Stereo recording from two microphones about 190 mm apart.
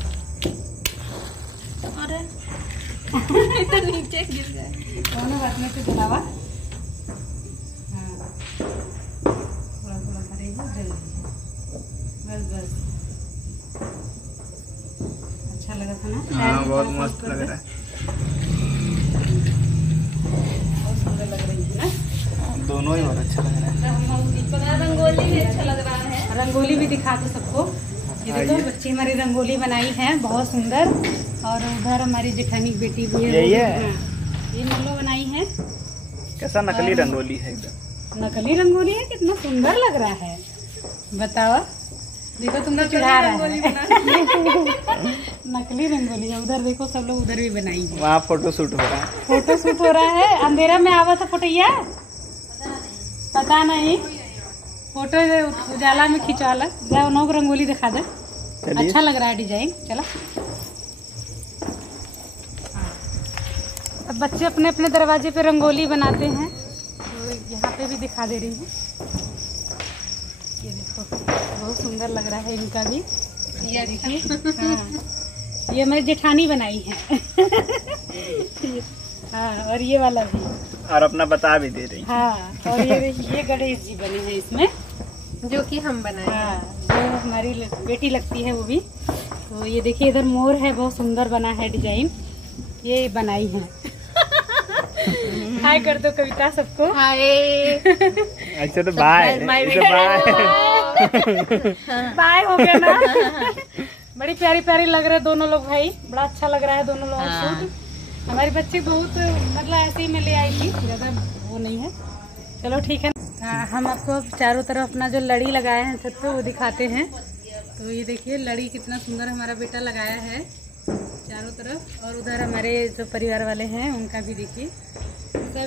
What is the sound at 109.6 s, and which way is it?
Speech, 35° right (ahead or behind).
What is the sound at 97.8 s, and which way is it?
Cricket, 70° right (ahead or behind).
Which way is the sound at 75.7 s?
40° left (ahead or behind).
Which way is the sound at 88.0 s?
35° left (ahead or behind).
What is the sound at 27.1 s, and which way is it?
Speech, 15° left (ahead or behind).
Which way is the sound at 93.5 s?
25° right (ahead or behind).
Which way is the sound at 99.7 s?
35° right (ahead or behind).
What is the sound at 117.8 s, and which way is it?
Speech, 60° right (ahead or behind).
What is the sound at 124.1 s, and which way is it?
Speech, 65° right (ahead or behind).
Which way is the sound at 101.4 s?
5° right (ahead or behind).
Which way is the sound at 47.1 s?
65° right (ahead or behind).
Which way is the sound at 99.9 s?
5° right (ahead or behind).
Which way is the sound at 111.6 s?
20° right (ahead or behind).